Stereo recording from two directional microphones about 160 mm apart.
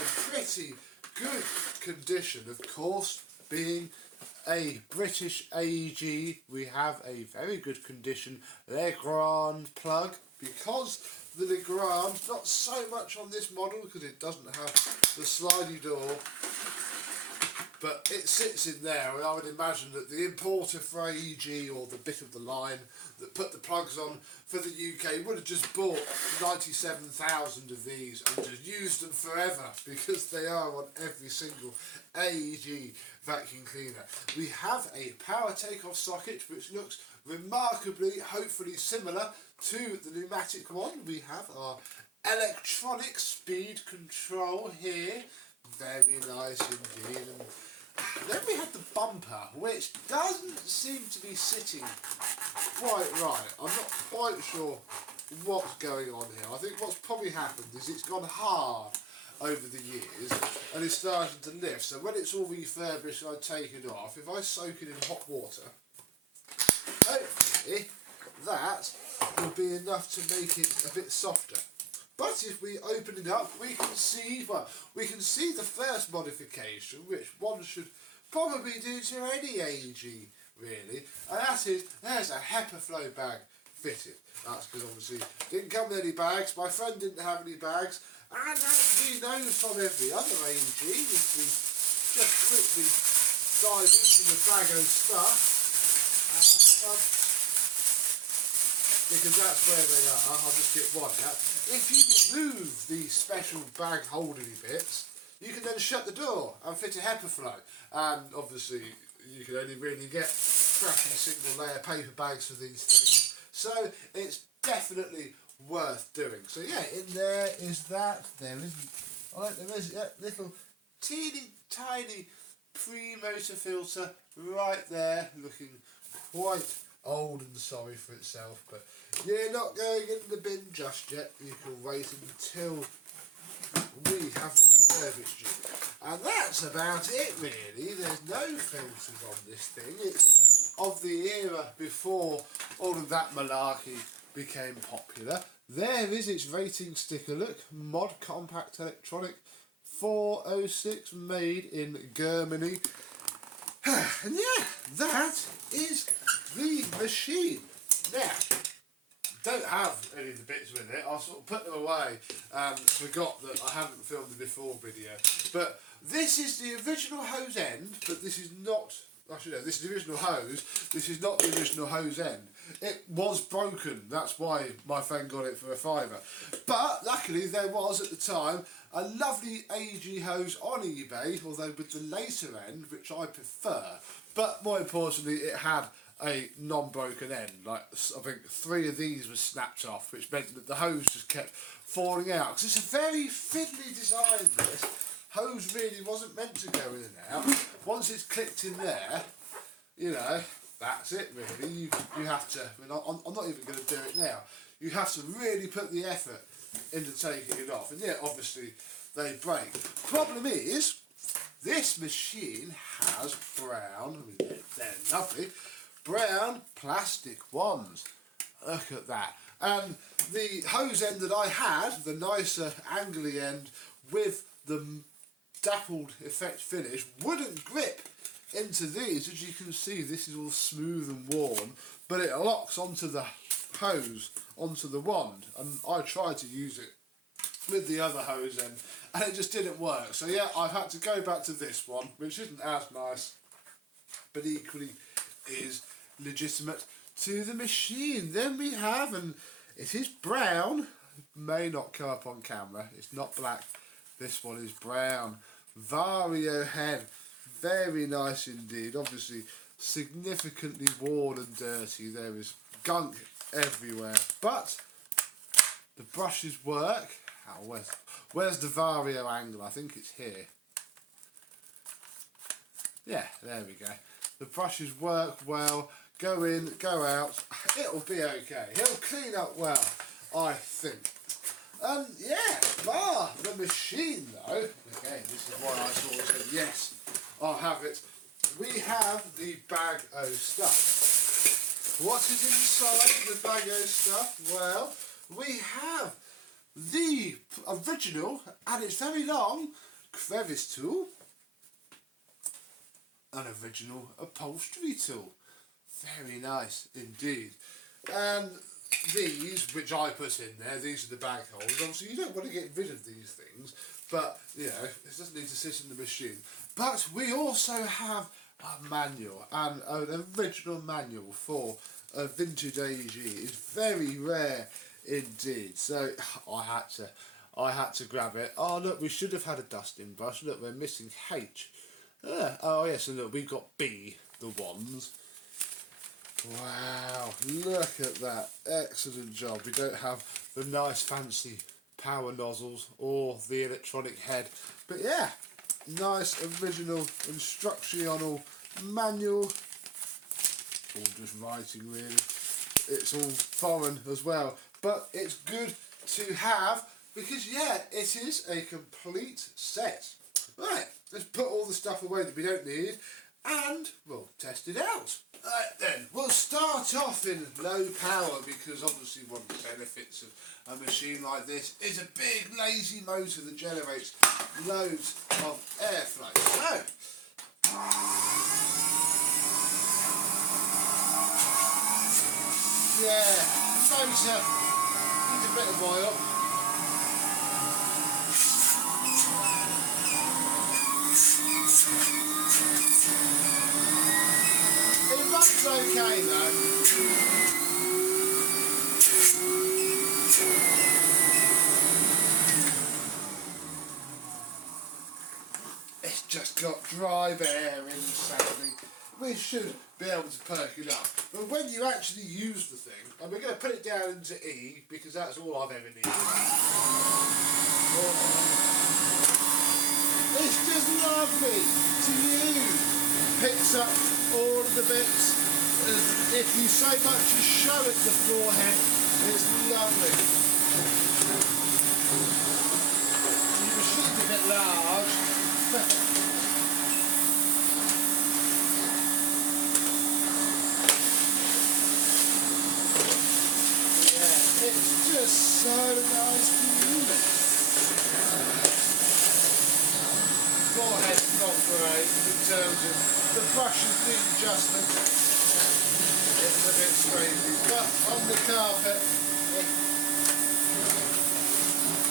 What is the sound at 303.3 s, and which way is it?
Speech, 25° left (ahead or behind).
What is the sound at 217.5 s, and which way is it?
Speech, 15° left (ahead or behind).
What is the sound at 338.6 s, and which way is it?
Speech, 30° left (ahead or behind).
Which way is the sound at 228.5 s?
Centre (ahead or behind).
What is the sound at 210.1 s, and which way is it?
Speech, 10° left (ahead or behind).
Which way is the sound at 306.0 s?
25° left (ahead or behind).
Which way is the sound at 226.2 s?
Centre (ahead or behind).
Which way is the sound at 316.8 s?
30° left (ahead or behind).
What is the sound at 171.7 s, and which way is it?
Speech, 15° left (ahead or behind).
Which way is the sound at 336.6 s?
25° left (ahead or behind).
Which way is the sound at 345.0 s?
25° left (ahead or behind).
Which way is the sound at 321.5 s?
10° left (ahead or behind).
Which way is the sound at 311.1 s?
Centre (ahead or behind).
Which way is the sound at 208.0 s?
Centre (ahead or behind).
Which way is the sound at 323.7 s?
25° left (ahead or behind).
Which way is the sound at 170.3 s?
5° left (ahead or behind).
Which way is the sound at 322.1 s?
25° left (ahead or behind).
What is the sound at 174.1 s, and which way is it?
Speech, 10° left (ahead or behind).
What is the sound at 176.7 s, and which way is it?
Speech, centre (ahead or behind).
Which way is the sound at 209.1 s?
Centre (ahead or behind).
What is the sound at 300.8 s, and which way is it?
Speech, 10° left (ahead or behind).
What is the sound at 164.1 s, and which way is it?
Speech, centre (ahead or behind).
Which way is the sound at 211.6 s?
Centre (ahead or behind).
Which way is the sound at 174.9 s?
5° right (ahead or behind).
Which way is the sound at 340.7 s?
45° left (ahead or behind).